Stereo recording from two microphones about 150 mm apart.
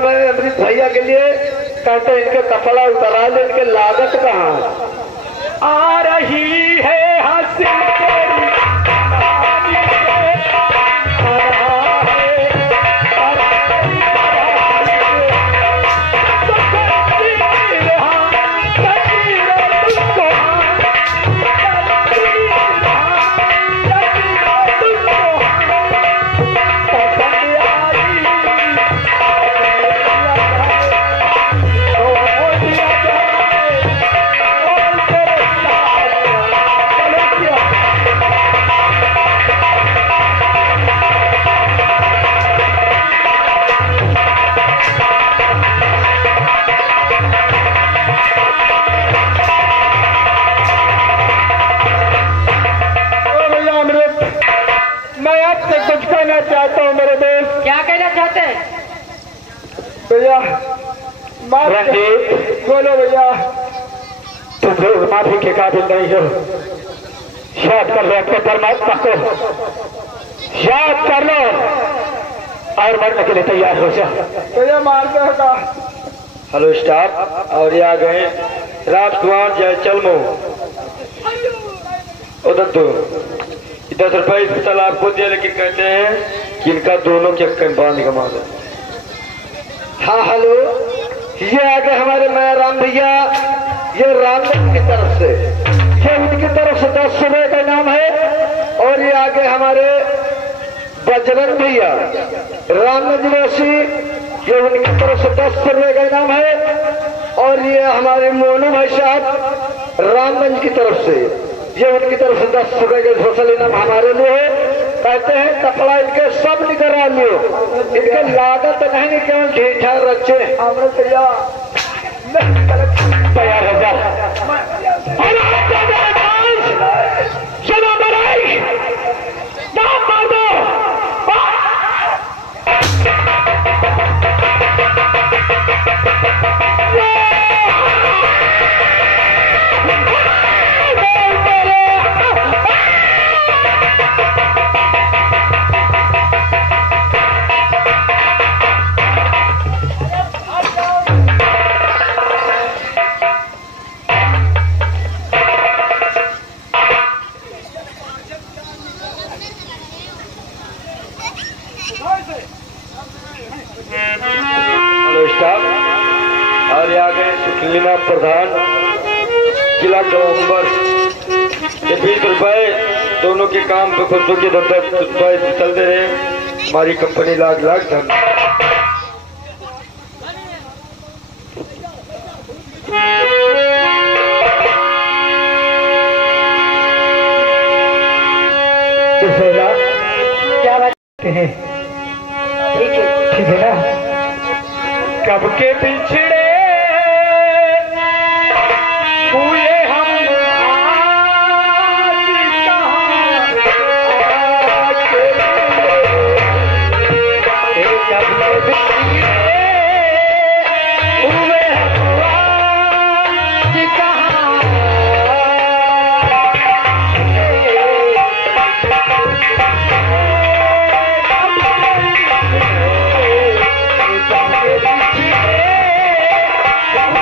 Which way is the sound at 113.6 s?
45° right (ahead or behind).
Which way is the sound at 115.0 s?
45° right (ahead or behind).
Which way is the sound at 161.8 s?
50° left (ahead or behind).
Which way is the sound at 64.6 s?
45° right (ahead or behind).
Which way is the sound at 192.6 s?
40° right (ahead or behind).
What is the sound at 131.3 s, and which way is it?
Snicker, 45° right (ahead or behind).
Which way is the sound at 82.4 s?
45° right (ahead or behind).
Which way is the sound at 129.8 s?
45° right (ahead or behind).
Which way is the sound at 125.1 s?
45° right (ahead or behind).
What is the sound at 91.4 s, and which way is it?
Music, 40° right (ahead or behind).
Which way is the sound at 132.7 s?
45° right (ahead or behind).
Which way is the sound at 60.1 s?
45° right (ahead or behind).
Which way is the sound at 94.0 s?
45° right (ahead or behind).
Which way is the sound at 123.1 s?
45° right (ahead or behind).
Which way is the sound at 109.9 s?
40° right (ahead or behind).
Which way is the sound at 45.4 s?
45° right (ahead or behind).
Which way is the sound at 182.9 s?
40° right (ahead or behind).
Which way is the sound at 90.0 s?
40° right (ahead or behind).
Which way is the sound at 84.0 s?
45° right (ahead or behind).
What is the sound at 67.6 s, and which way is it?
A man's voice, 45° right (ahead or behind).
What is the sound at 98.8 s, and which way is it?
Music, 45° right (ahead or behind).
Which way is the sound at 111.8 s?
45° right (ahead or behind).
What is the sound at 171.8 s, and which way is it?
A man's voice, 40° right (ahead or behind).